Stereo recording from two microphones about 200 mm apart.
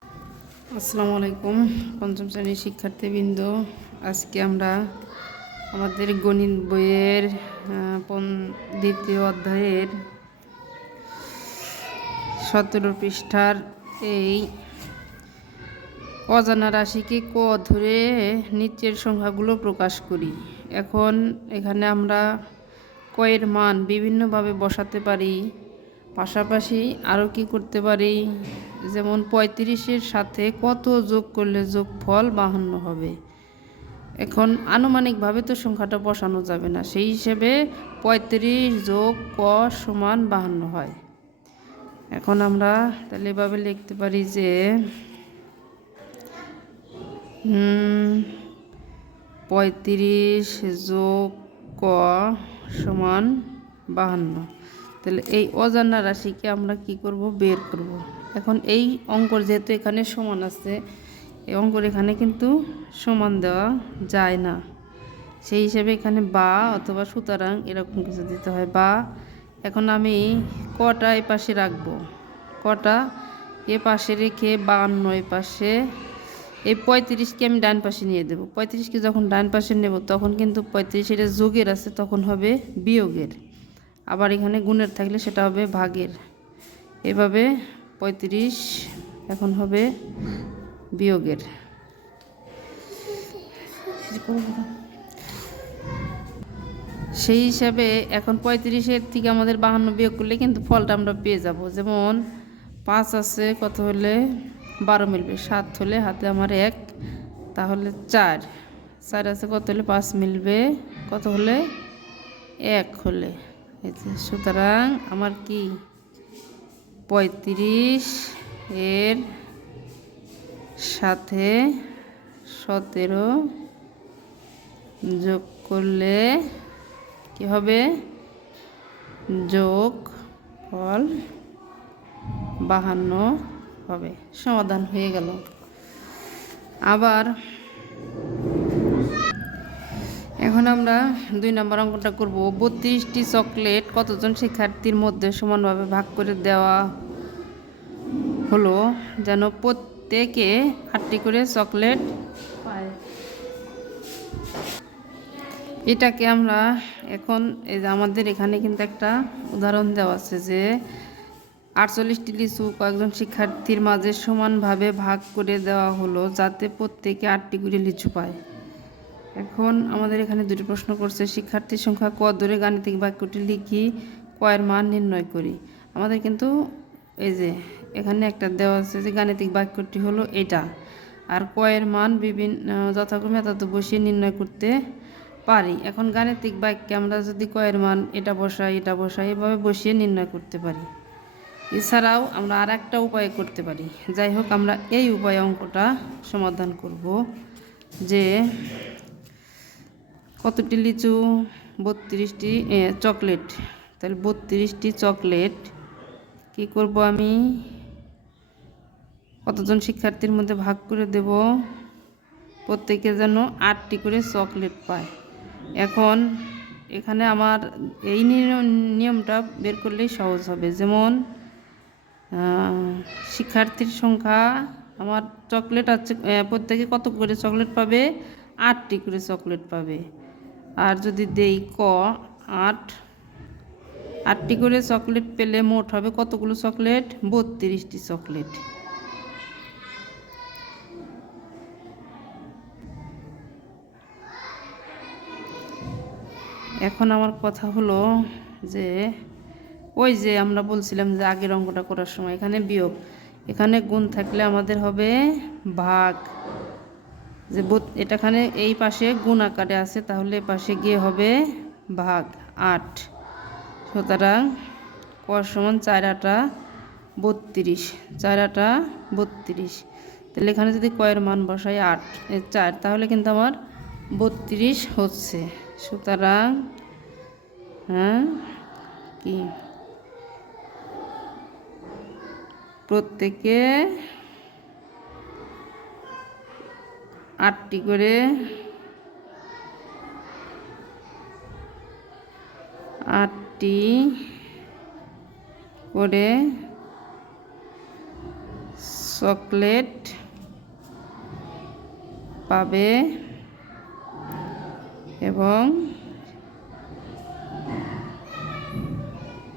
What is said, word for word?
আসসালামু আলাইকুম পঞ্চম শ্রেণীর শিক্ষার্থীবৃন্দ, আজকে আমরা আমাদের গণিত বইয়ের দ্বিতীয় অধ্যায়ের সতেরো পৃষ্ঠার এই অজানা রাশিকে ক ধরে নিচের সংখ্যাগুলো প্রকাশ করি। এখন এখানে আমরা কয়ের মান বিভিন্নভাবে বসাতে পারি, পাশাপাশি আরও কি করতে পারি, যেমন পঁয়ত্রিশের সাথে কত যোগ করলে যোগফল বাহান্ন হবে। এখন আনুমানিকভাবে তো সংখ্যাটা বসানো যাবে না, সেই হিসেবে পঁয়ত্রিশ যোগ ক সমান বাহান্ন হয়। এখন আমরা তাহলে এভাবে লিখতে পারি যে পঁয়ত্রিশ যোগ ক সমান বাহান্ন। তাহলে এই অজানা রাশিকে আমরা কি করব, বের করব। এখন এই অঙ্কর যেহেতু এখানে সমান আছে, এই অঙ্কর এখানে কিন্তু সমান দেওয়া যায় না, সেই হিসেবে এখানে বা অথবা সুতরাং এরকম কিছু দিতে হয়। বা এখন আমি কটা এ পাশে রাখবো, কটা এ পাশে রেখে বাহান্ন এ পাশে, এই পঁয়ত্রিশকে আমি ডান পাশে নিয়ে দেবো। পঁয়ত্রিশকে যখন ডান পাশে নেব তখন কিন্তু পঁয়ত্রিশ এটা যোগের আছে, তখন হবে বিয়োগের। আবার এখানে গুণের থাকলে সেটা হবে ভাগের। এভাবে পঁয়ত্রিশ এখন হবে বিয়োগের। সেই হিসাবে এখন পঁয়ত্রিশের থেকে আমাদের বাহান্ন বিয়োগ করলে কিন্তু ফলটা আমরা পেয়ে যাব। যেমন পাঁচ আছে, কত হলে বারো মিলবে, সাত হলে হাতে আমার এক, তাহলে চার, চার আছে কত হলে পাঁচ মিলবে, কত হলে এক হলে। সুতরাং আমার কি পঁয়ত্রিশ এর সাথে সতেরো যোগ করলে কি হবে, যোগ ফল বাহান্ন হবে। সমাধান হয়ে গেল। আবার এখন আমরা দুই নম্বর অঙ্কটা করব। বত্রিশটি চকলেট কতজন শিক্ষার্থীর মধ্যে সমানভাবে ভাগ করে দেওয়া হলো যেন প্রত্যেকে আটটি করে চকলেট পায়। এটাকে আমরা এখন এই যে আমাদের এখানে কিন্তু একটা উদাহরণ দেওয়া আছে যে আটচল্লিশটি লিচু কয়েকজন শিক্ষার্থীর মাঝে সমানভাবে ভাগ করে দেওয়া হলো যাতে প্রত্যেকে আটটি করে লিচু পায়। এখন আমাদের এখানে দুটি প্রশ্ন করছে, শিক্ষার্থীর সংখ্যা ক ধরে গাণিতিক বাক্যটি লিখি, কয়ের মান নির্ণয় করি। আমাদের কিন্তু এই যে এখানে একটা দেওয়া আছে যে গাণিতিক বাক্যটি হলো এটা, আর কয়ের মান বিভিন্ন যথাক্রমে তত বসিয়ে নির্ণয় করতে পারি। এখন গাণিতিক বাক্যে আমরা যদি কয়ের মান এটা বসাই এটা বসাই এভাবে বসিয়ে নির্ণয় করতে পারি। এছাড়াও আমরা আর একটা উপায় করতে পারি। যাই হোক, আমরা এই উপায়ে অঙ্কটা সমাধান করব যে কতটি লিচু, বত্রিশটি চকলেট, তাহলে বত্রিশটি চকলেট কি করব, আমি কতজন শিক্ষার্থীর মধ্যে ভাগ করে দেব, প্রত্যেকে যেন আটটি করে চকলেট পায়। এখন এখানে আমার এই নিয়মটা বের করলেই সহজ হবে। যেমন শিক্ষার্থীর সংখ্যা আমার চকলেট আছে, প্রত্যেকে কত করে চকলেট পাবে, আটটি করে চকলেট পাবে। আর যদি দেই ক আট, আটটি করে চকলেট পেলে মোট হবে কতগুলো চকলেট, বত্রিশটি চকলেট। এখন আমার কথা হলো যে ওই যে আমরা বলছিলাম যে আগের অঙ্কটা করার সময় এখানে বিয়োগ, এখানে গুণ থাকলে আমাদের হবে ভাগ। যে এটাখানে এই পাশে গুণ আকারে আছে, তাহলে পাশে গিয়ে হবে ভাগ আট। সুতরাং ক সমান চার আটা বত্রিশ, চার আটা বত্রিশ। তাহলে এখানে যদি কয়ের মান বসাই আট চার, তাহলে কিন্তু আমার বত্রিশ হচ্ছে। সুতরাং হ্যাঁ কি প্রত্যেকে আটটি করে আটটি করে চকলেট পাবে এবং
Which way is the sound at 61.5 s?
60° right (ahead or behind).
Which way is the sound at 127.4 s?
60° right (ahead or behind).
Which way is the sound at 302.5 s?
55° right (ahead or behind).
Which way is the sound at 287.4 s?
50° right (ahead or behind).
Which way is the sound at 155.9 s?
60° right (ahead or behind).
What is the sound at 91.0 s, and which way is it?
A woman's voice, 60° right (ahead or behind).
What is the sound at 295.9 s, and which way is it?
A man's voice, 55° right (ahead or behind).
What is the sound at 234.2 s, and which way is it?
A woman's voice, 55° right (ahead or behind).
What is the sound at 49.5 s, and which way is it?
A woman's voice, 65° right (ahead or behind).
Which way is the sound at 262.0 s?
55° right (ahead or behind).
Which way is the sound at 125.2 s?
60° right (ahead or behind).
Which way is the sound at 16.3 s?
60° right (ahead or behind).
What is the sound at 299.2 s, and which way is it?
A woman's voice, 55° right (ahead or behind).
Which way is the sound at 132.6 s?
55° right (ahead or behind).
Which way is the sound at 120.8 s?
60° right (ahead or behind).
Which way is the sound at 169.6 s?
55° right (ahead or behind).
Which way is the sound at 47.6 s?
60° right (ahead or behind).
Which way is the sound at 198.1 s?
60° right (ahead or behind).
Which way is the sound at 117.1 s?
60° right (ahead or behind).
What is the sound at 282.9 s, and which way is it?
A woman's voice, 50° right (ahead or behind).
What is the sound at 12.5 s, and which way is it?
Speech, 60° right (ahead or behind).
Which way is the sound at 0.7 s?
45° right (ahead or behind).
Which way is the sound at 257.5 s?
55° right (ahead or behind).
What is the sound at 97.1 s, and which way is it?
A woman's voice, 55° right (ahead or behind).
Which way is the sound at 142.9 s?
60° right (ahead or behind).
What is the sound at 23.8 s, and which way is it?
A woman's voice, 60° right (ahead or behind).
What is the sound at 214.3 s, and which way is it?
A woman's voice, 55° right (ahead or behind).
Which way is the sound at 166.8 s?
60° right (ahead or behind).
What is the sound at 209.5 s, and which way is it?
Speech, 55° right (ahead or behind).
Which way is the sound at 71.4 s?
65° right (ahead or behind).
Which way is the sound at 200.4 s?
55° right (ahead or behind).